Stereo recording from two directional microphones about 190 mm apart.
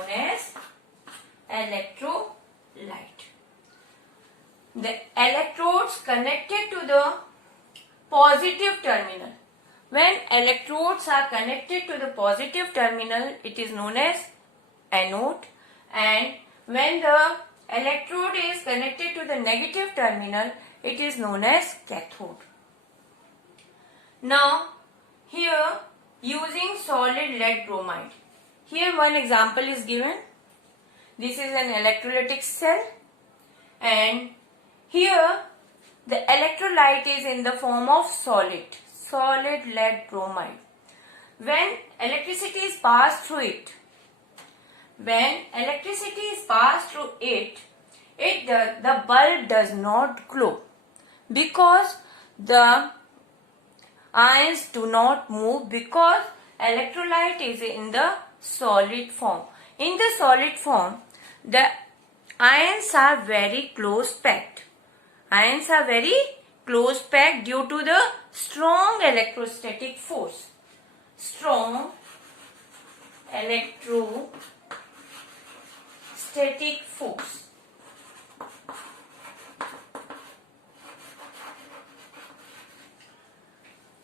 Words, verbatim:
as electrolyte. The electrodes connected to the positive terminal. When electrodes are connected to the positive terminal, it is known as anode, and when the electrode is connected to the negative terminal, it is known as cathode. Now, here using solid lead bromide. Here one example is given. This is an electrolytic cell, and here the electrolyte is in the form of solid, solid lead bromide. When electricity is passed through it, when electricity is passed through it, it the, the bulb does not glow because the ions do not move, because electrolyte is in the solid form. In the solid form, the ions are very close packed. Ions are very close packed due to the strong electrostatic force. Strong electrostatic force.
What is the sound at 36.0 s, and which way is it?
A woman's voice, 15° left (ahead or behind).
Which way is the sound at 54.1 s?
15° left (ahead or behind).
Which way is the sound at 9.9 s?
25° left (ahead or behind).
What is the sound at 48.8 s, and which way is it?
A woman's voice, 10° left (ahead or behind).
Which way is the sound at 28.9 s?
25° left (ahead or behind).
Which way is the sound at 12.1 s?
10° left (ahead or behind).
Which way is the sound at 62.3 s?
5° right (ahead or behind).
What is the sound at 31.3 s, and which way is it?
A woman's voice, 15° left (ahead or behind).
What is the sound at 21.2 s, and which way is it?
A woman's voice, 15° left (ahead or behind).